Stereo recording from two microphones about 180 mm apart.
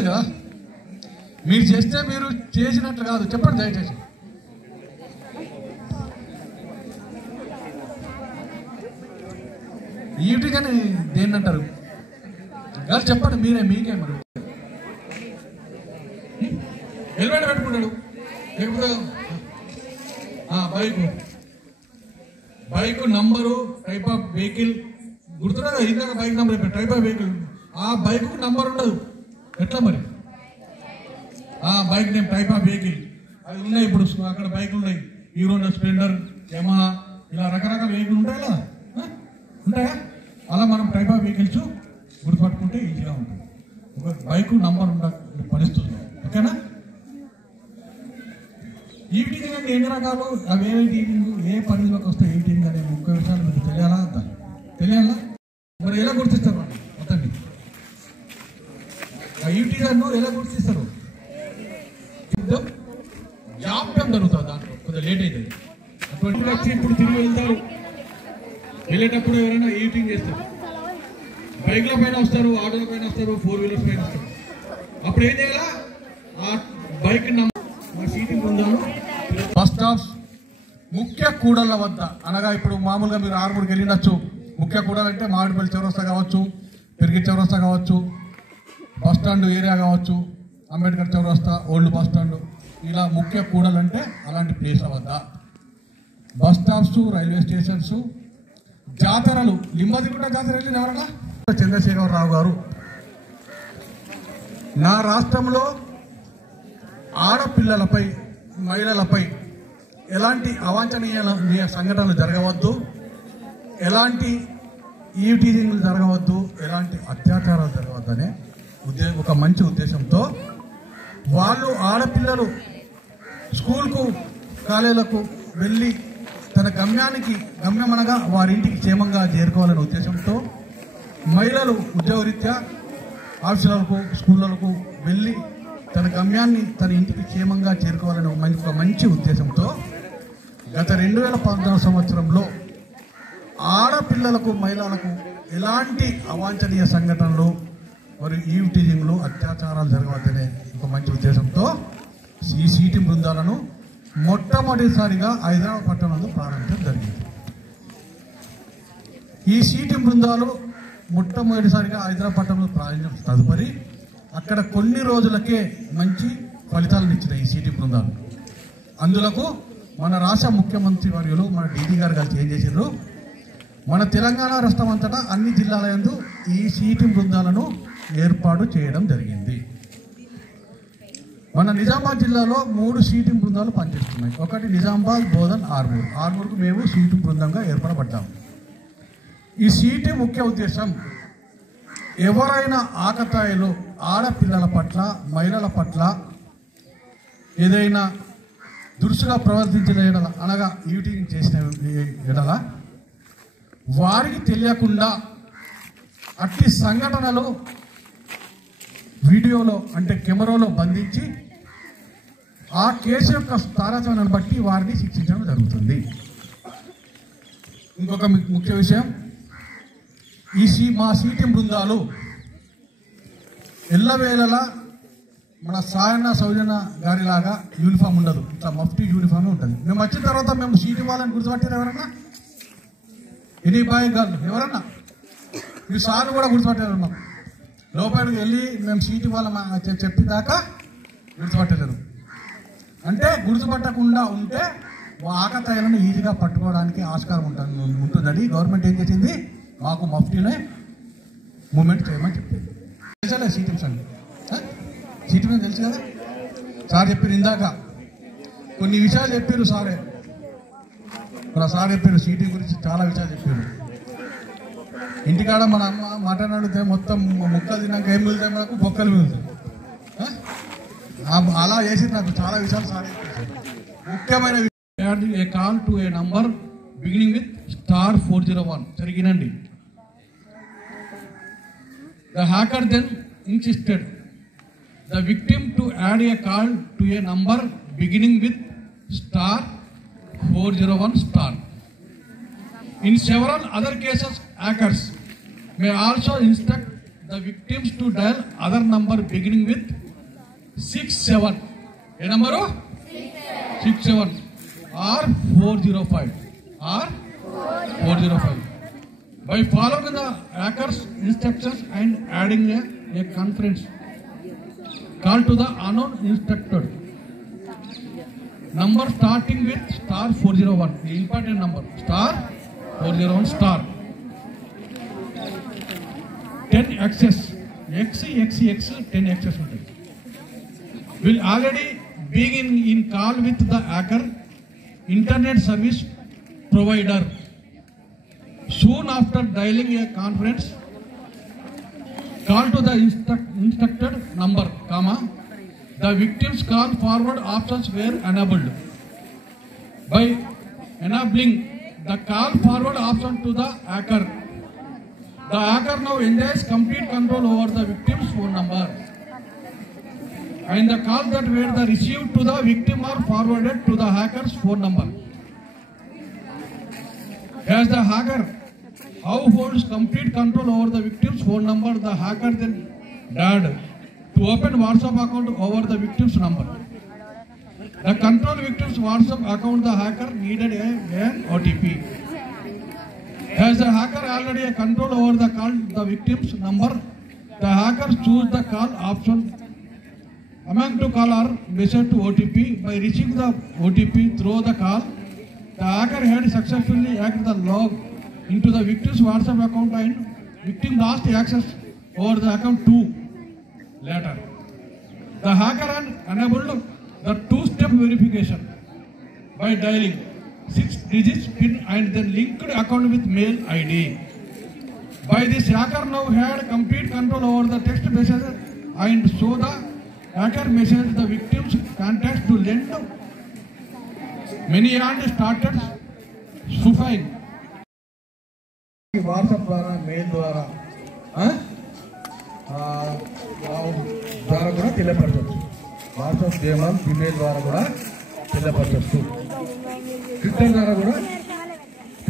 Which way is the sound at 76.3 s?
65° left (ahead or behind).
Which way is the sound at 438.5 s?
35° right (ahead or behind).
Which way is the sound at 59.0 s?
10° right (ahead or behind).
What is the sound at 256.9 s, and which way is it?
A man's voice, 20° right (ahead or behind).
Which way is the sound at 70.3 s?
35° left (ahead or behind).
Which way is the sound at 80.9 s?
5° right (ahead or behind).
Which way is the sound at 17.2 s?
15° right (ahead or behind).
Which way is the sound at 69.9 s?
70° left (ahead or behind).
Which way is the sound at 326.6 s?
5° right (ahead or behind).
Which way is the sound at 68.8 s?
70° left (ahead or behind).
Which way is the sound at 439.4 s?
35° right (ahead or behind).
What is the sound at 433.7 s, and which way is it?
Speech, 40° right (ahead or behind).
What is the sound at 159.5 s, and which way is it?
A man's voice, 15° right (ahead or behind).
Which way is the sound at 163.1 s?
15° right (ahead or behind).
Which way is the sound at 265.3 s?
20° right (ahead or behind).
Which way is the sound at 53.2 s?
15° right (ahead or behind).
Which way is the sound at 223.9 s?
15° right (ahead or behind).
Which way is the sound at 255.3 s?
20° right (ahead or behind).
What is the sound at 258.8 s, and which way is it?
A man's voice, 20° right (ahead or behind).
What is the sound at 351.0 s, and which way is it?
A man's voice, 5° right (ahead or behind).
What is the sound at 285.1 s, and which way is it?
A man's voice, 5° right (ahead or behind).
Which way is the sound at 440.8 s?
35° right (ahead or behind).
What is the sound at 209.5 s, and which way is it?
A man's voice, 15° right (ahead or behind).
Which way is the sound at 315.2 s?
5° right (ahead or behind).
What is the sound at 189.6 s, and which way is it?
A man's voice, 15° right (ahead or behind).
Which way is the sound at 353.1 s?
30° right (ahead or behind).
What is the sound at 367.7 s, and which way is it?
A man's voice, 5° right (ahead or behind).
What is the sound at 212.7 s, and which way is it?
A man's voice, 15° right (ahead or behind).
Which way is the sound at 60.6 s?
35° right (ahead or behind).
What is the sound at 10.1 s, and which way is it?
A man's voice, 5° right (ahead or behind).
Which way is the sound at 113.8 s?
15° right (ahead or behind).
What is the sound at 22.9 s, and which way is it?
A man's voice, 10° right (ahead or behind).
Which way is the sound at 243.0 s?
15° right (ahead or behind).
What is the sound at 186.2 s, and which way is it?
A man's voice, 15° right (ahead or behind).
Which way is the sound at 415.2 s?
5° right (ahead or behind).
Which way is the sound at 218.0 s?
20° right (ahead or behind).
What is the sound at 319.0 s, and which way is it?
A man's voice, 5° right (ahead or behind).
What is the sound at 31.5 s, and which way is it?
A man's voice, 10° right (ahead or behind).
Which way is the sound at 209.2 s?
15° right (ahead or behind).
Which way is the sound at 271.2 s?
20° right (ahead or behind).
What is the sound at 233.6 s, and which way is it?
A man's voice, 15° right (ahead or behind).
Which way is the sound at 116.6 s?
15° right (ahead or behind).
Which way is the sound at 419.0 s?
5° right (ahead or behind).